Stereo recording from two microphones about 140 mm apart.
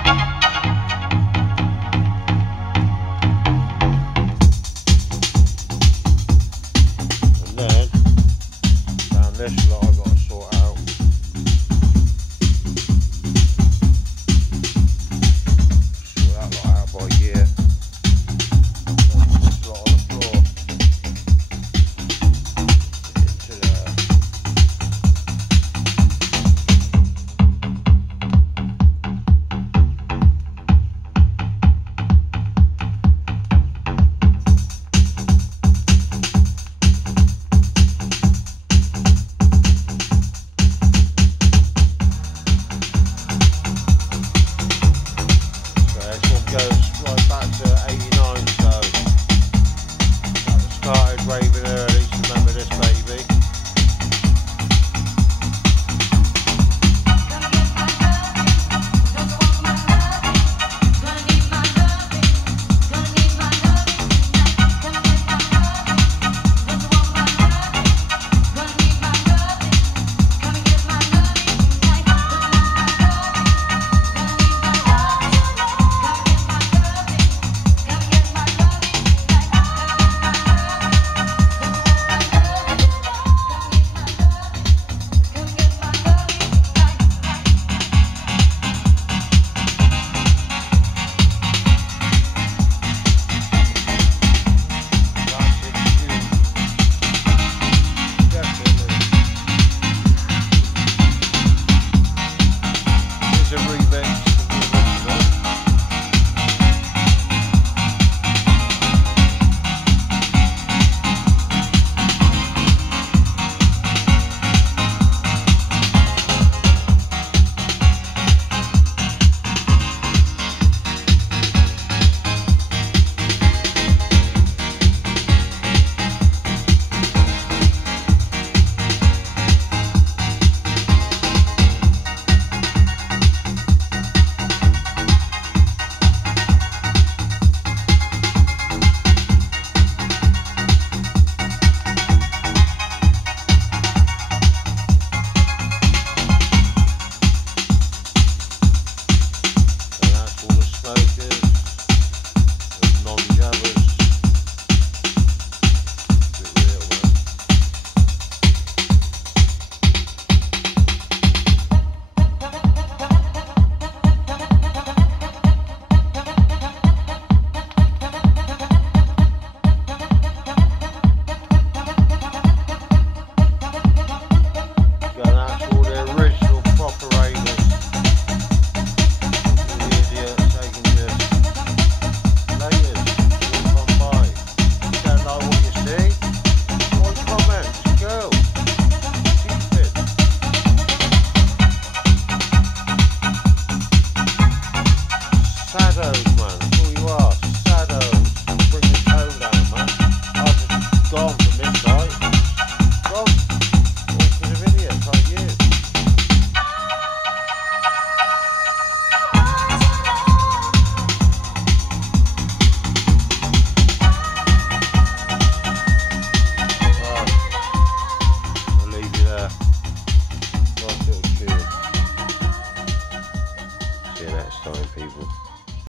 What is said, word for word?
This lot I've got to sort out. Sort that lot out by year. This lot on the floor. Into there. Goes right back to eighty-nine, so that started raving early, so remember this baby. Shadows, man, that's all you are. Shadows. Bring the tone down, man. I've just gone from this side. Gone. All because of idiots like you. Right. I'll leave you there. Nice little tune. See you next time, people.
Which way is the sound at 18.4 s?
20° right (ahead or behind).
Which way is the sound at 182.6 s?
Centre (ahead or behind).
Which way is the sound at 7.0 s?
20° right (ahead or behind).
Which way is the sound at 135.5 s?
15° right (ahead or behind).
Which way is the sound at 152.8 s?
5° right (ahead or behind).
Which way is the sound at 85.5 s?
10° right (ahead or behind).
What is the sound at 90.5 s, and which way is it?
Music, centre (ahead or behind).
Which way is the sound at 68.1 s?
Centre (ahead or behind).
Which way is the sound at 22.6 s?
10° right (ahead or behind).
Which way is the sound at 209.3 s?
Centre (ahead or behind).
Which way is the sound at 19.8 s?
85° right.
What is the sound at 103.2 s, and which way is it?
Music, 10° left (ahead or behind).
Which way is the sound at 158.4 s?
10° right (ahead or behind).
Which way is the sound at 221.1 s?
20° right (ahead or behind).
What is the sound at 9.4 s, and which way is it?
Music, 10° left (ahead or behind).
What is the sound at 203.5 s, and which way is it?
Music, centre (ahead or behind).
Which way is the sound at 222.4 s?
30° right (ahead or behind).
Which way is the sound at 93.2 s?
5° left (ahead or behind).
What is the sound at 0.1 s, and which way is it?
Music, centre (ahead or behind).